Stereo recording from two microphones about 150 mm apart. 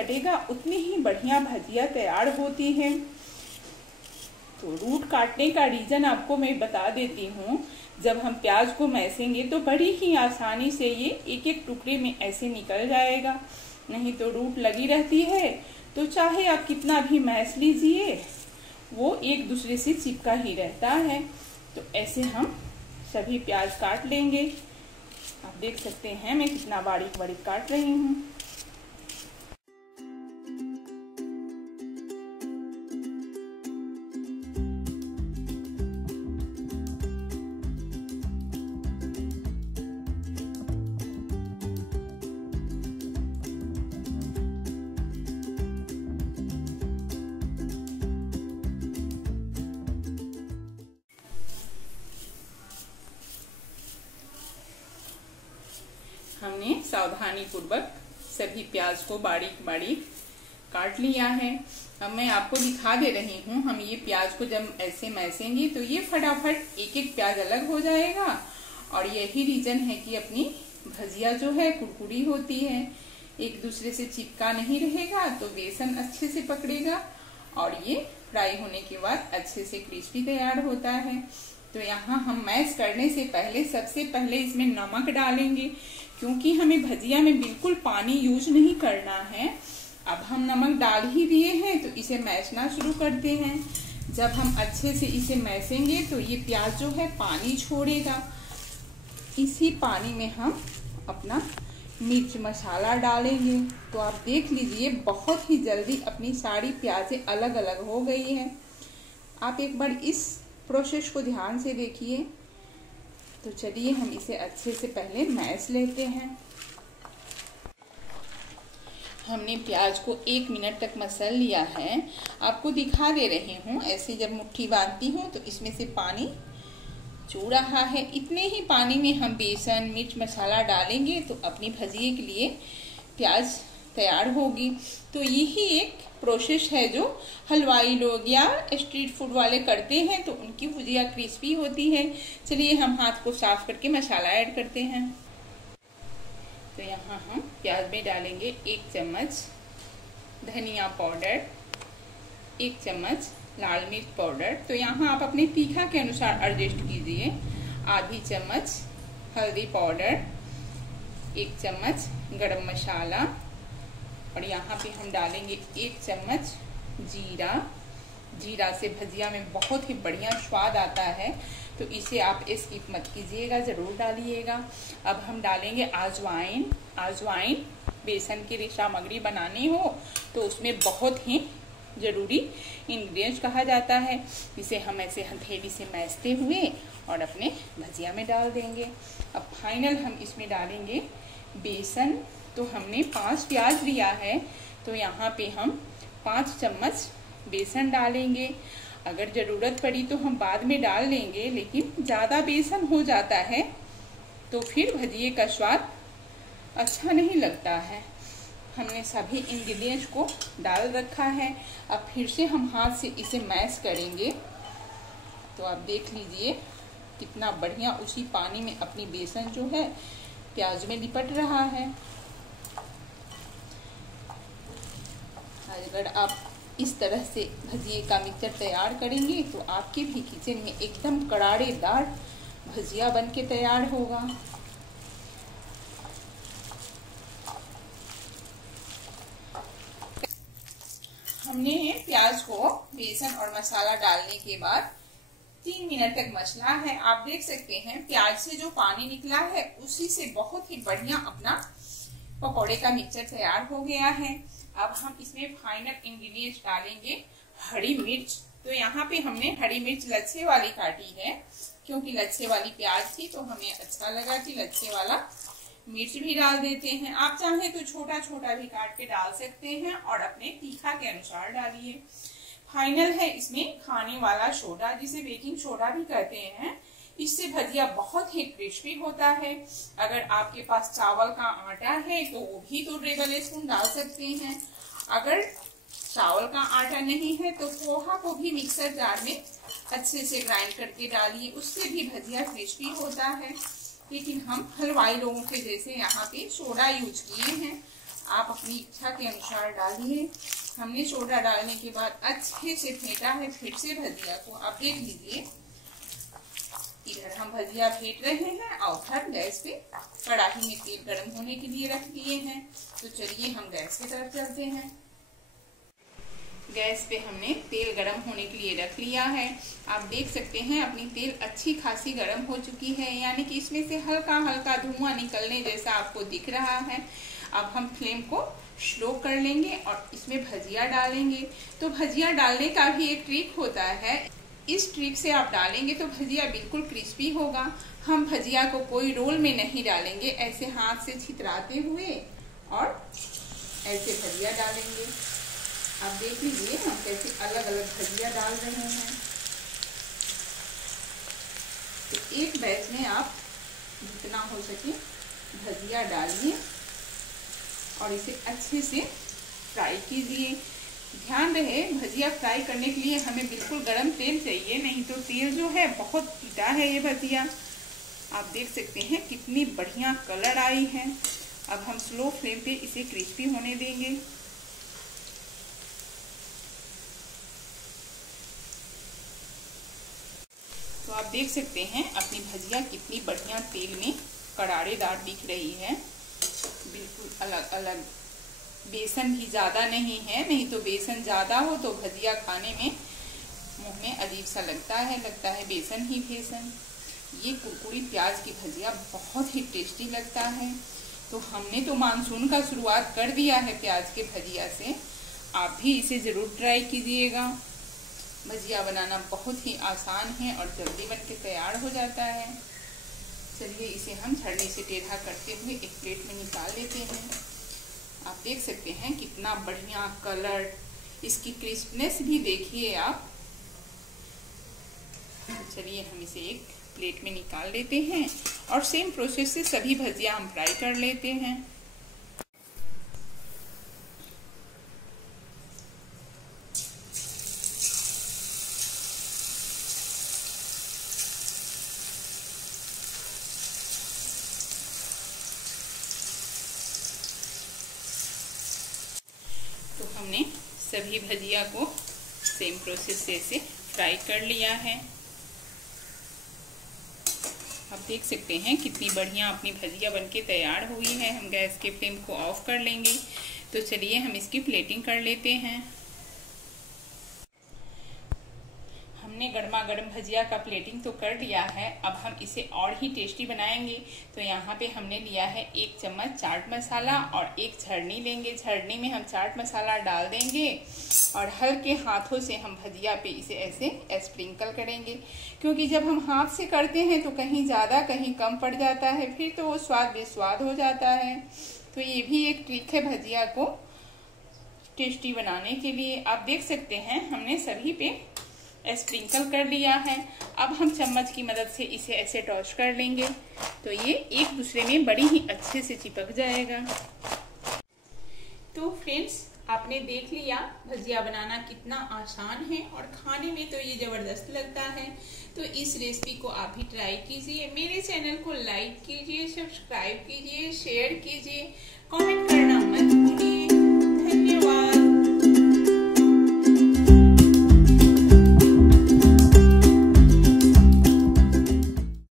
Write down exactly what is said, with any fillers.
कटेगा उतनी ही बढ़िया भजिया तैयार होती है। तो रूट काटने का रीजन आपको मैं बता देती हूँ। जब हम प्याज को मैसेंगे तो बड़ी ही आसानी से ये एक एक टुकड़े में ऐसे निकल जाएगा, नहीं तो रूट लगी रहती है तो चाहे आप कितना भी मैस लीजिए वो एक दूसरे से चिपका ही रहता है। तो ऐसे हम सभी प्याज काट लेंगे। आप देख सकते हैं मैं कितना बारीक बारीक काट रही हूँ। हमने सावधानी पूर्वक सभी प्याज को बारीक बारीक काट लिया है। अब मैं आपको दिखा दे रही हूँ, हम ये प्याज को जब ऐसे मैसेंगे तो ये फटाफट एक एक प्याज अलग हो जाएगा और यही रीजन है कि अपनी भजिया जो है कुरकुरी होती है, एक दूसरे से चिपका नहीं रहेगा तो बेसन अच्छे से पकड़ेगा और ये फ्राई होने के बाद अच्छे से क्रिस्पी तैयार होता है। तो यहाँ हम मैश करने से पहले सबसे पहले इसमें नमक डालेंगे, क्योंकि हमें भजिया में बिल्कुल पानी यूज नहीं करना है। अब हम नमक डाल ही दिए हैं तो इसे मैशना शुरू करते हैं। जब हम अच्छे से इसे मैसेंगे तो ये प्याज जो है पानी छोड़ेगा। इसी पानी में हम अपना मिर्च मसाला डालेंगे। तो आप देख लीजिए बहुत ही जल्दी अपनी सारी प्याजें अलग अलग हो गई है। आप एक बार इस प्रोसेस को ध्यान से देखिए। तो चलिए हम इसे अच्छे से पहले मैश लेते हैं। हमने प्याज को एक मिनट तक मसल लिया है। आपको दिखा दे रही हूँ, ऐसे जब मुट्ठी बांधती हूँ तो इसमें से पानी चू रहा है। इतने ही पानी में हम बेसन मिर्च मसाला डालेंगे तो अपनी भजिए के लिए प्याज तैयार होगी। तो यही एक प्रोसेस है जो हलवाई लोग या स्ट्रीट फूड वाले करते हैं, तो उनकी भुजिया क्रिस्पी होती है। चलिए हम हाथ को साफ करके मसाला ऐड करते हैं। तो यहाँ हम प्याज में डालेंगे एक चम्मच धनिया पाउडर, एक चम्मच लाल मिर्च पाउडर। तो यहाँ आप अपने तीखा के अनुसार एडजस्ट कीजिए। आधी चम्मच हल्दी पाउडर, एक चम्मच गरम मसाला और यहाँ पे हम डालेंगे एक चम्मच जीरा। जीरा से भजिया में बहुत ही बढ़िया स्वाद आता है, तो इसे आप स्किप मत कीजिएगा, ज़रूर डालिएगा। अब हम डालेंगे अजवाइन। अजवाइन बेसन की सामग्री बनानी हो तो उसमें बहुत ही ज़रूरी इंग्रेडिएंट्स कहा जाता है। इसे हम ऐसे हथेली से मैसते हुए और अपने भजिया में डाल देंगे। अब फाइनल हम इसमें डालेंगे बेसन। तो हमने पांच प्याज लिया है तो यहाँ पे हम पाँच चम्मच बेसन डालेंगे। अगर ज़रूरत पड़ी तो हम बाद में डाल लेंगे, लेकिन ज़्यादा बेसन हो जाता है तो फिर भजिए का स्वाद अच्छा नहीं लगता है। हमने सभी इंग्रेडिएंट्स को डाल रखा है। अब फिर से हम हाथ से इसे मैश करेंगे। तो आप देख लीजिए कितना बढ़िया उसी पानी में अपनी बेसन जो है प्याज में लिपट रहा है। अगर आप इस तरह से भजिए का मिक्सचर तैयार करेंगे तो आपके भी किचन में एकदम करारेदार भजिया बनके तैयार होगा। हमने प्याज को बेसन और मसाला डालने के बाद तीन मिनट तक मसला है। आप देख सकते हैं प्याज से जो पानी निकला है उसी से बहुत ही बढ़िया अपना पकौड़े का मिक्सचर तैयार हो गया है। अब हम इसमें फाइनल इंग्रेडिएंट्स डालेंगे हरी मिर्च। तो यहाँ पे हमने हरी मिर्च लच्छे वाली काटी है, क्योंकि लच्छे वाली प्याज थी तो हमें अच्छा लगा कि लच्छे वाला मिर्च भी डाल देते हैं। आप चाहें तो छोटा छोटा भी काट के डाल सकते हैं और अपने तीखा के अनुसार डालिए। फाइनल है इसमें खाने वाला सोडा, जिसे बेकिंग सोडा भी कहते हैं। इससे भजिया बहुत ही क्रिस्पी होता है। अगर आपके पास चावल का आटा है तो वो भी दो टेबल स्पून डाल सकते हैं। अगर चावल का आटा नहीं है तो पोहा को भी मिक्सर जार में अच्छे से ग्राइंड करके डालिए, उससे भी भजिया क्रिस्पी होता है। लेकिन हम हलवाई लोगों के जैसे यहाँ पे सोडा यूज किए हैं, आप अपनी इच्छा के अनुसार डालिए। हमने सोडा डालने के बाद अच्छे से फेंटा है फिर से भजिया को। आप देख लीजिए, इधर हम भजिया फेंट रहे हैं और उधर गैस पे कढ़ाई में तेल गर्म होने के लिए रख दिए हैं। तो चलिए हम गैस की तरफ चलते हैं। गैस पे हमने तेल गरम होने के लिए रख लिया है। आप देख सकते हैं अपनी तेल अच्छी खासी गरम हो चुकी है, यानी कि इसमें से हल्का हल्का धुआं निकलने जैसा आपको दिख रहा है। अब हम फ्लेम को स्लो कर लेंगे और इसमें भजिया डालेंगे। तो भजिया डालने का भी एक ट्रिक होता है, इस ट्रिक से आप डालेंगे तो भजिया बिल्कुल क्रिस्पी होगा। हम भजिया को कोई रोल में नहीं डालेंगे, ऐसे हाथ से छितराते हुए और ऐसे भजिया डालेंगे। आप देख लीजिए हम कैसे अलग अलग भजिया डाल रहे हैं। तो एक बैच में आप जितना हो सके भजिया डालिए और इसे अच्छे से फ्राई कीजिए। ध्यान रहे भजिया फ्राई करने के लिए हमें बिल्कुल गरम तेल चाहिए, नहीं तो तेल जो है बहुत तीता है ये भजिया। आप देख सकते हैं कितनी बढ़िया कलर आई है। अब हम स्लो फ्लेम पे इसे क्रिस्पी होने देंगे। तो आप देख सकते हैं अपनी भजिया कितनी बढ़िया तेल में करारेदार दिख रही है, बिल्कुल अलग अलग। बेसन भी ज़्यादा नहीं है, नहीं तो बेसन ज़्यादा हो तो भजिया खाने में मुंह में अजीब सा लगता है, लगता है बेसन ही बेसन। ये कुरकुरी प्याज की भजिया बहुत ही टेस्टी लगता है। तो हमने तो मानसून का शुरुआत कर दिया है प्याज के भजिया से, आप भी इसे ज़रूर ट्राई कीजिएगा। भजिया बनाना बहुत ही आसान है और जल्दी बन के तैयार हो जाता है। चलिए इसे हम छलनी से टेढ़ा करते हुए एक प्लेट में निकाल लेते हैं। आप देख सकते हैं कितना बढ़िया कलर, इसकी क्रिस्पनेस भी देखिए आप। तो चलिए हम इसे एक प्लेट में निकाल लेते हैं और सेम प्रोसेस से सभी भजिया हम फ्राई कर लेते हैं। तो हमने सभी भजिया को सेम प्रोसेस से इसे फ्राई कर लिया है। आप देख सकते हैं कितनी बढ़िया अपनी भजिया बनके तैयार हुई है। हम गैस के फ्लेम को ऑफ कर लेंगे। तो चलिए हम इसकी प्लेटिंग कर लेते हैं। हमने गर्मा गर्म भजिया का प्लेटिंग तो कर लिया है, अब हम इसे और ही टेस्टी बनाएंगे। तो यहाँ पे हमने लिया है एक चम्मच चाट मसाला और एक झरनी लेंगे। झरनी में हम चाट मसाला डाल देंगे और हल्के हाथों से हम भजिया पे इसे ऐसे स्प्रिंकल करेंगे, क्योंकि जब हम हाथ से करते हैं तो कहीं ज़्यादा कहीं कम पड़ जाता है, फिर तो वो स्वाद बेस्वाद हो जाता है। तो ये भी एक ट्रिक है भजिया को टेस्टी बनाने के लिए। आप देख सकते हैं हमने सभी पे स्प्रिंकल कर लिया है। अब हम चम्मच की मदद से इसे ऐसे टॉस कर लेंगे तो ये एक दूसरे में बड़ी ही अच्छे से चिपक जाएगा। तो फ्रेंड्स, आपने देख लिया भजिया बनाना कितना आसान है और खाने में तो ये जबरदस्त लगता है। तो इस रेसिपी को आप भी ट्राई कीजिए। मेरे चैनल को लाइक कीजिए, सब्सक्राइब कीजिए, शेयर कीजिए, कमेंट करना मत भूलिए। धन्यवाद।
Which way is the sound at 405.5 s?
50° right (ahead or behind).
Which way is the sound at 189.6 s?
80° right.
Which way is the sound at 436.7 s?
Centre (ahead or behind).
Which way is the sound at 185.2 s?
75° right (ahead or behind).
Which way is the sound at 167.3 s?
85° right.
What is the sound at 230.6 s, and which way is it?
A woman's voice, 75° right (ahead or behind).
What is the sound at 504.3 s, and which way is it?
Speech, 10° right (ahead or behind).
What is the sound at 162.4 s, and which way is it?
A woman's voice, 75° right (ahead or behind).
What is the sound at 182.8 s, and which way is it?
A woman's voice, 90° right.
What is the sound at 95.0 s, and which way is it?
A woman's voice, 45° left (ahead or behind).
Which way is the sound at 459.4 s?
55° right (ahead or behind).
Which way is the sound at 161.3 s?
80° right.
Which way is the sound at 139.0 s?
60° right (ahead or behind).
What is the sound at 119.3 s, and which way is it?
A woman's voice, 65° right (ahead or behind).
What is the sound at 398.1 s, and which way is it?
A woman's voice, 55° right (ahead or behind).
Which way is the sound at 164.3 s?
90° right.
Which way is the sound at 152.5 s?
70° right (ahead or behind).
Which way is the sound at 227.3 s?
30° right (ahead or behind).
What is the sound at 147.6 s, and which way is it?
A woman's voice, 65° right (ahead or behind).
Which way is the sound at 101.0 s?
20° left (ahead or behind).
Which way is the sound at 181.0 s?
70° right (ahead or behind).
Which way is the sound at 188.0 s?
85° right.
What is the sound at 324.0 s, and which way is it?
A woman's voice, 70° right (ahead or behind).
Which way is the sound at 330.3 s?
85° right.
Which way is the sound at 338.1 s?
70° right (ahead or behind).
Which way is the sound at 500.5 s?
80° right.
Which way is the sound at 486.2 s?
50° right (ahead or behind).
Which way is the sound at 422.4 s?
50° right (ahead or behind).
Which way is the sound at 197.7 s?
75° right (ahead or behind).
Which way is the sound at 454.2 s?
50° right (ahead or behind).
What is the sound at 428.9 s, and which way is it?
Cutlery, 50° right (ahead or behind).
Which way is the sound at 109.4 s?
25° left (ahead or behind).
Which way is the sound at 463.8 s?
55° right (ahead or behind).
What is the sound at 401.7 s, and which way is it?
A woman's voice, 55° right (ahead or behind).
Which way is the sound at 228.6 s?
85° right.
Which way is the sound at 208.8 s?
90° right.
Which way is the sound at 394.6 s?
55° right (ahead or behind).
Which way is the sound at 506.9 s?
5° right (ahead or behind).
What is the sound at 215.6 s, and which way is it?
A woman's voice, 90° right.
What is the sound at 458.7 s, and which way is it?
Speech, centre (ahead or behind).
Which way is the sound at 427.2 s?
55° right (ahead or behind).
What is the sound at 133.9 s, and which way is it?
A woman's voice, 65° right (ahead or behind).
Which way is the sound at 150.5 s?
70° right (ahead or behind).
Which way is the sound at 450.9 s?
55° right (ahead or behind).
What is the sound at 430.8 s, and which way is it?
Cutlery, 50° right (ahead or behind).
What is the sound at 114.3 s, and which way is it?
Speech, 25° left (ahead or behind).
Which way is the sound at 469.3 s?
55° right (ahead or behind).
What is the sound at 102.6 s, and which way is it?
Speech, 25° left (ahead or behind).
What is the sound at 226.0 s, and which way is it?
A woman's voice, 90° right.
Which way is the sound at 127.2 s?
60° right (ahead or behind).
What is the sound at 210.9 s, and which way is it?
A woman's voice, 75° right (ahead or behind).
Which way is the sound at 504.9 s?
80° right.